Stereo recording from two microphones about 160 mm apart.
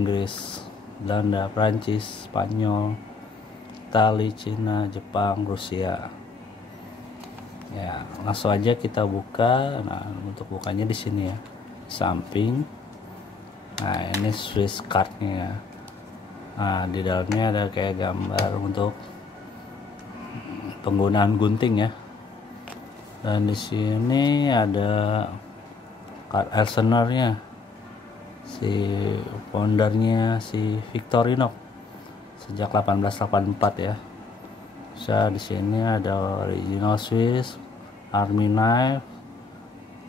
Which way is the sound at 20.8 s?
30° left (ahead or behind).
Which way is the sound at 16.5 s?
25° left (ahead or behind).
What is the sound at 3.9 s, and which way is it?
Speech, 30° left (ahead or behind).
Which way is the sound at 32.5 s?
30° left (ahead or behind).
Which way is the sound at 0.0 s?
30° left (ahead or behind).